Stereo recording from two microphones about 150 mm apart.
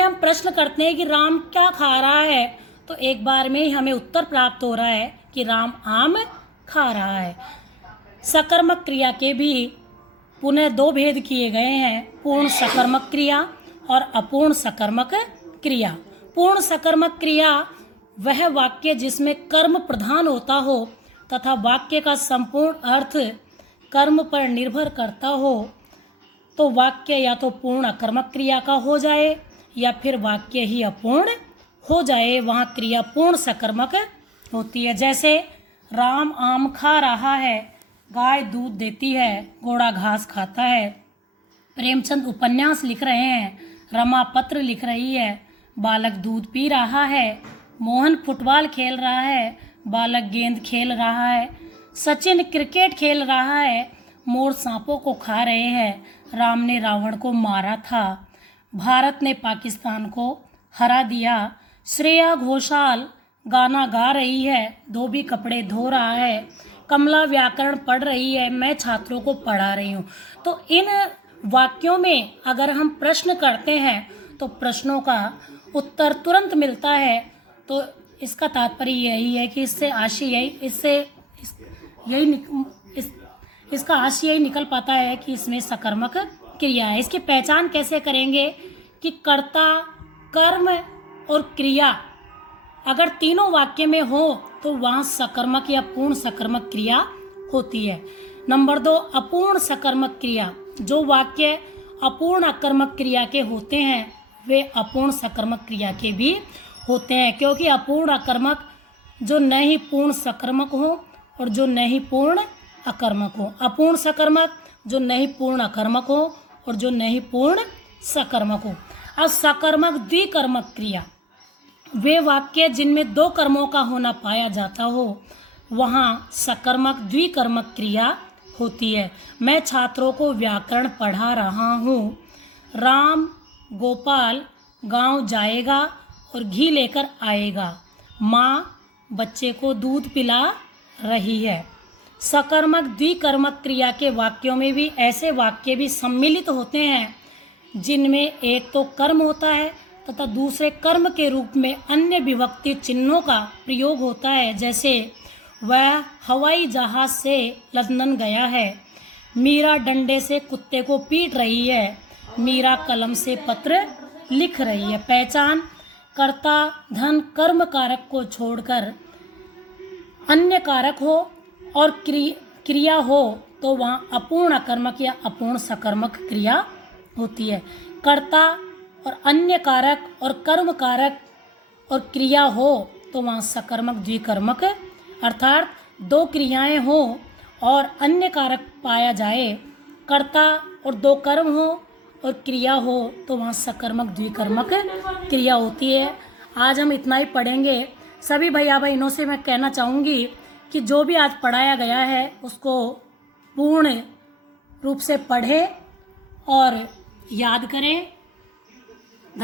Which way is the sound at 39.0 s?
35° left (ahead or behind).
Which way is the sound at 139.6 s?
45° left (ahead or behind).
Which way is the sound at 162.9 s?
50° left (ahead or behind).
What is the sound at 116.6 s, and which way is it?
Speech, 45° left (ahead or behind).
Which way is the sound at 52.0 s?
30° left (ahead or behind).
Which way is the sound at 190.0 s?
35° left (ahead or behind).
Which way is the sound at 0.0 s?
40° left (ahead or behind).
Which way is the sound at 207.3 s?
55° left (ahead or behind).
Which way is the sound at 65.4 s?
25° left (ahead or behind).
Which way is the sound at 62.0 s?
30° left (ahead or behind).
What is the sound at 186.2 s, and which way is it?
A woman's voice, 30° left (ahead or behind).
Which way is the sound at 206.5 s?
35° left (ahead or behind).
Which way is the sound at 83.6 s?
30° left (ahead or behind).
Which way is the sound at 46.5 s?
35° left (ahead or behind).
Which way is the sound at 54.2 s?
35° left (ahead or behind).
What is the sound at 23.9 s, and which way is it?
A woman's voice, 45° left (ahead or behind).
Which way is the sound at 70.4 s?
35° left (ahead or behind).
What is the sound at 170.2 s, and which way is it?
A woman's voice, 25° left (ahead or behind).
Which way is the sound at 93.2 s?
40° left (ahead or behind).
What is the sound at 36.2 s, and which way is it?
A woman's voice, 35° left (ahead or behind).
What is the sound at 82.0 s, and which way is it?
A woman's voice, 15° left (ahead or behind).